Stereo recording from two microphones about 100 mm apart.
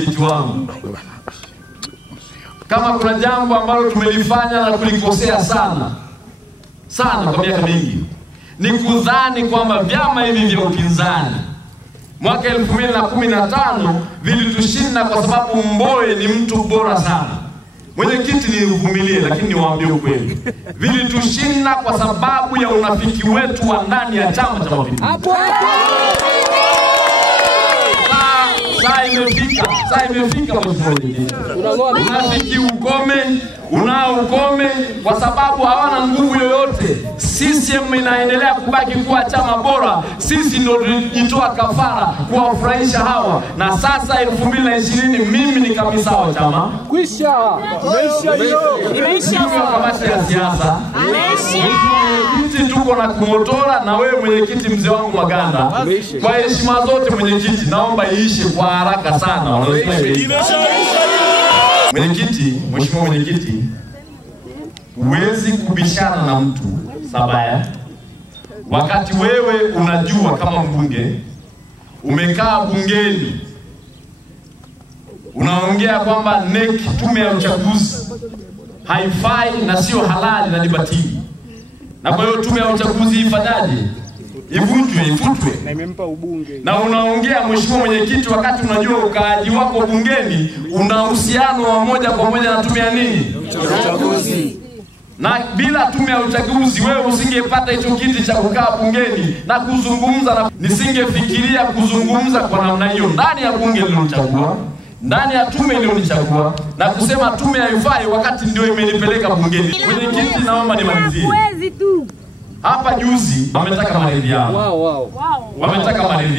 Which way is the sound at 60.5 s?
55° left (ahead or behind).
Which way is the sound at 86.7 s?
5° right (ahead or behind).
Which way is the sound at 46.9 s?
30° right (ahead or behind).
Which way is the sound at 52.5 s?
5° right (ahead or behind).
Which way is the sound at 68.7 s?
Centre (ahead or behind).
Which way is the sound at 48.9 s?
35° left (ahead or behind).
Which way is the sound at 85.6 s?
30° right (ahead or behind).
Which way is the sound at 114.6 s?
45° right (ahead or behind).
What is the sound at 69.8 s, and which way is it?
A man's voice, centre (ahead or behind).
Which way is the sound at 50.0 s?
10° right (ahead or behind).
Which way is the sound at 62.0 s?
Centre (ahead or behind).